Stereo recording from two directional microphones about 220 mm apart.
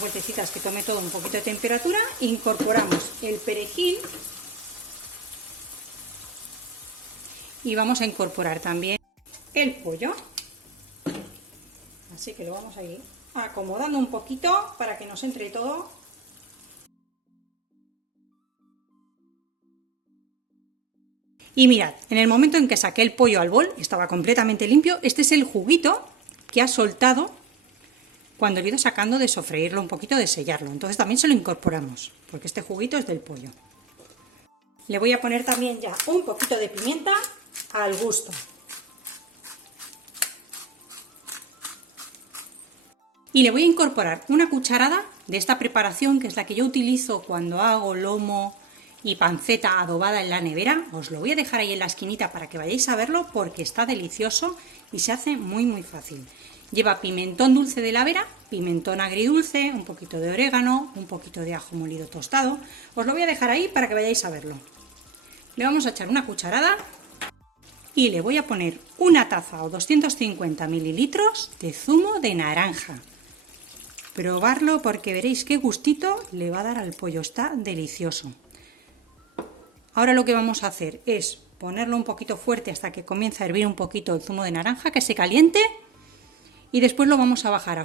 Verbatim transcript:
Vueltecitas que tome todo un poquito de temperatura, incorporamos el perejil y vamos a incorporar también el pollo. Así que lo vamos a ir acomodando un poquito para que nos entre todo. Y mirad, en el momento en que saqué el pollo al bol, estaba completamente limpio. Este es el juguito que ha soltado cuando he ido sacando de sofreírlo un poquito, de sellarlo. Entonces también se lo incorporamos, porque este juguito es del pollo. Le voy a poner también ya un poquito de pimienta al gusto. Y le voy a incorporar una cucharada de esta preparación, que es la que yo utilizo cuando hago lomo y panceta adobada en la nevera. Os lo voy a dejar ahí en la esquinita para que vayáis a verlo, porque está delicioso y se hace muy muy fácil. Lleva pimentón dulce de la Vera, pimentón agridulce, un poquito de orégano, un poquito de ajo molido tostado. Os lo voy a dejar ahí para que vayáis a verlo. Le vamos a echar una cucharada y le voy a poner una taza o doscientos cincuenta mililitros de zumo de naranja. Probarlo porque veréis qué gustito le va a dar al pollo, está delicioso. Ahora lo que vamos a hacer es ponerlo un poquito fuerte hasta que comience a hervir un poquito el zumo de naranja, que se caliente. Y después lo vamos a bajar a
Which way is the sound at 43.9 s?
45° right (ahead or behind).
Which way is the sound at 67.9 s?
45° right (ahead or behind).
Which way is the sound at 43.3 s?
45° right (ahead or behind).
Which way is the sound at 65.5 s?
45° right (ahead or behind).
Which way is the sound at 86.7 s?
45° right (ahead or behind).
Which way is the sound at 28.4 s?
45° right (ahead or behind).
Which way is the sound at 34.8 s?
45° right (ahead or behind).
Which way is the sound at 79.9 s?
45° right (ahead or behind).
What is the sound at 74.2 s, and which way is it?
Speech, 50° right (ahead or behind).